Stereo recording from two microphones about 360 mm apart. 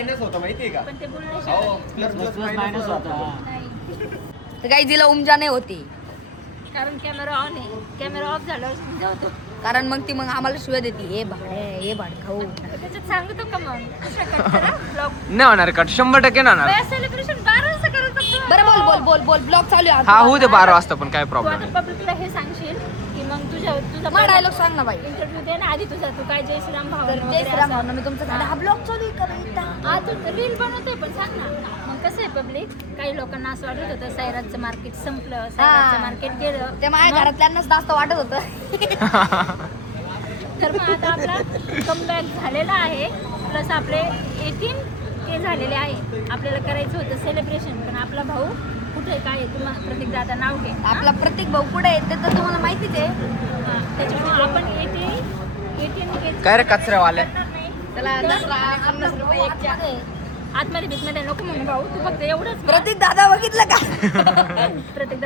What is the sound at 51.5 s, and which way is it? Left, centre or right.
Speech, centre.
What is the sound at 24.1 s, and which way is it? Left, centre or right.
Speech, centre.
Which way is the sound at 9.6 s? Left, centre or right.
Centre.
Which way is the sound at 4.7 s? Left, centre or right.
Left.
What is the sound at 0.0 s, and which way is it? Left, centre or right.
A woman's voice, left.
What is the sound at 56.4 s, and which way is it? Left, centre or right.
Speech, centre.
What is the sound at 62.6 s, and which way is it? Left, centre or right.
Speech, centre.